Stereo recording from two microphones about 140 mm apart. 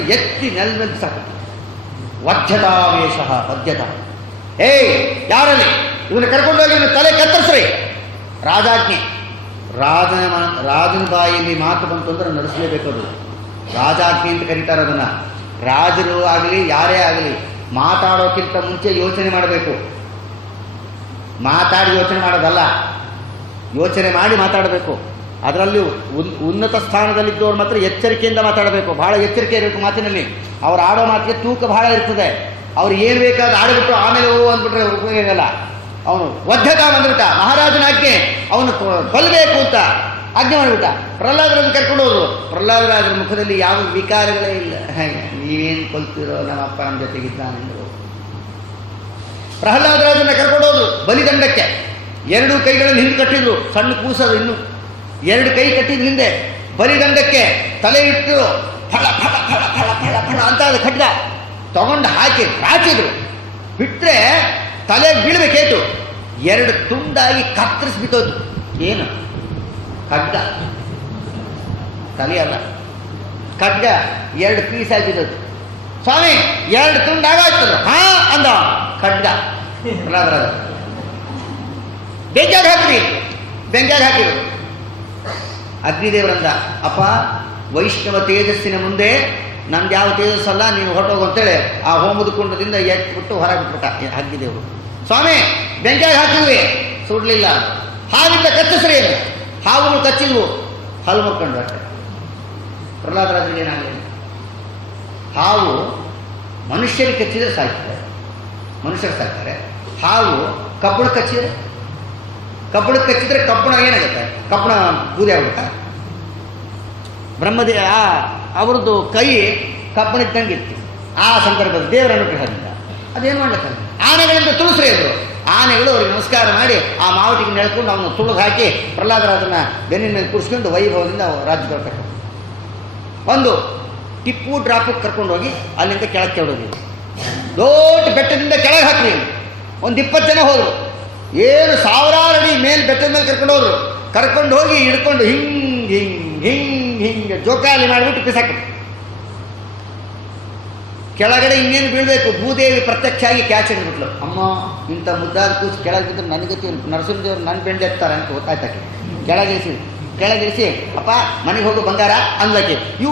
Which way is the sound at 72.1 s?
65° right (ahead or behind).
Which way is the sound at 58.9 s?
70° right (ahead or behind).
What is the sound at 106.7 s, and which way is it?
A man's voice, 60° right (ahead or behind).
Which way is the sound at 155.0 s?
60° right (ahead or behind).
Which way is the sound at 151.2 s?
60° right (ahead or behind).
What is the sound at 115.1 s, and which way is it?
A man's voice, 60° right (ahead or behind).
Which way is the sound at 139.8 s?
65° right (ahead or behind).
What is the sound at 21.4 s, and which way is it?
A man's voice, 70° right (ahead or behind).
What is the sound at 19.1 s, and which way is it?
A man's voice, 60° right (ahead or behind).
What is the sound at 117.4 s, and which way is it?
A man's voice, 65° right (ahead or behind).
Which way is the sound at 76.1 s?
70° right (ahead or behind).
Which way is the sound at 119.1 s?
65° right (ahead or behind).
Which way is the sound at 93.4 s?
60° right (ahead or behind).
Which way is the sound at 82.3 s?
65° right (ahead or behind).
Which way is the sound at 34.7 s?
65° right (ahead or behind).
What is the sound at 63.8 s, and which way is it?
Speech, 65° right (ahead or behind).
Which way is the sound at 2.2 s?
65° right (ahead or behind).